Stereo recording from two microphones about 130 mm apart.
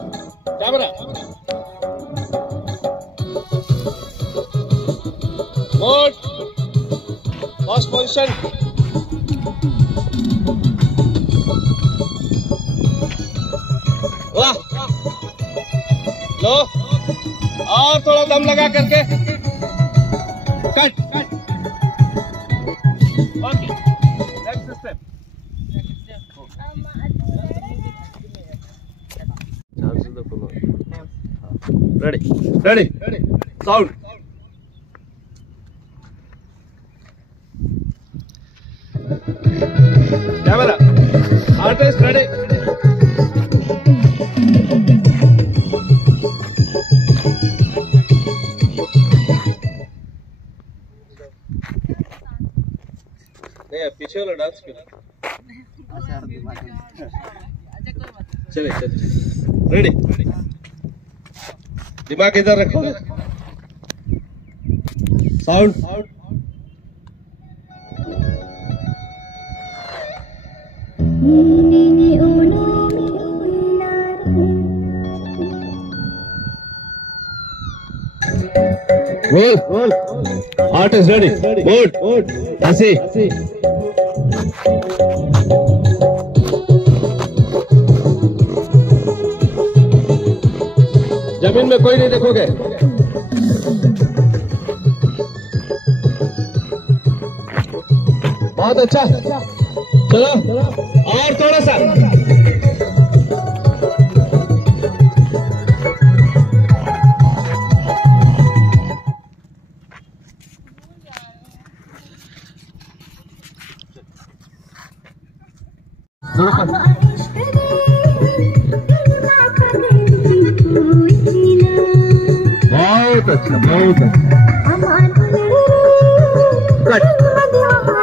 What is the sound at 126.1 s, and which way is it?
Music, 15° left (ahead or behind).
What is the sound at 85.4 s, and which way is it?
Music, 50° right (ahead or behind).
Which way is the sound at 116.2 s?
35° left (ahead or behind).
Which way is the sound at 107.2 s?
30° right (ahead or behind).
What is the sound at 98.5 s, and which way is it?
Music, 25° left (ahead or behind).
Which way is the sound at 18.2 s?
40° left (ahead or behind).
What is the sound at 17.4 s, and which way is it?
Music, centre (ahead or behind).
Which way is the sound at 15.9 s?
40° left (ahead or behind).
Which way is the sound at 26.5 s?
90° right.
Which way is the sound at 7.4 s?
45° left (ahead or behind).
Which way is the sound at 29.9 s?
10° left (ahead or behind).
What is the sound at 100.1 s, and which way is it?
Music, 40° left (ahead or behind).